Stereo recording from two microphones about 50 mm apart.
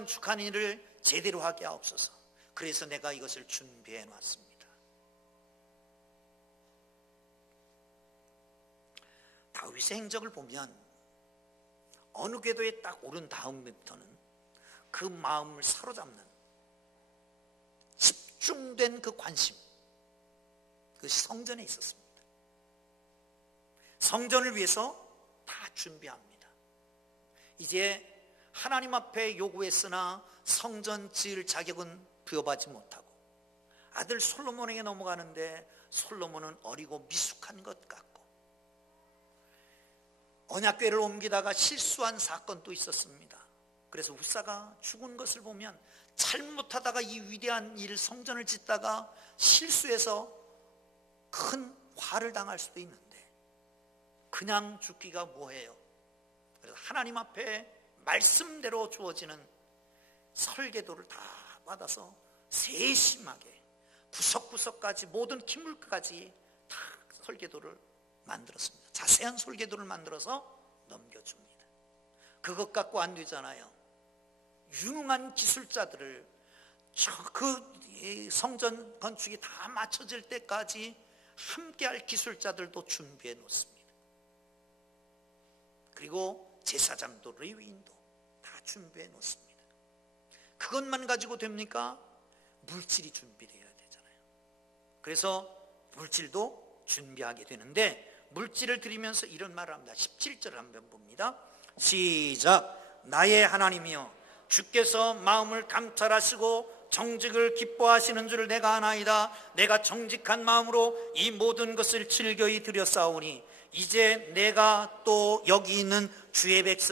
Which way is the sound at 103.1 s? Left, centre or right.
Right.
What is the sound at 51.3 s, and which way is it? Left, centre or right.
Speech, right.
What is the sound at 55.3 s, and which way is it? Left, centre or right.
A man's voice, centre.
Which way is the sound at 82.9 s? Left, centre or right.
Centre.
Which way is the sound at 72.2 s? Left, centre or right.
Right.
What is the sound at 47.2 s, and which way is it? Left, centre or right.
Speech, centre.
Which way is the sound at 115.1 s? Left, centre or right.
Right.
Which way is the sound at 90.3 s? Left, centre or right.
Right.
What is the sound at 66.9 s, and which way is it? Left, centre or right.
Music, right.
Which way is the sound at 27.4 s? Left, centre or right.
Right.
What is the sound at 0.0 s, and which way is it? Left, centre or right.
A man's voice, right.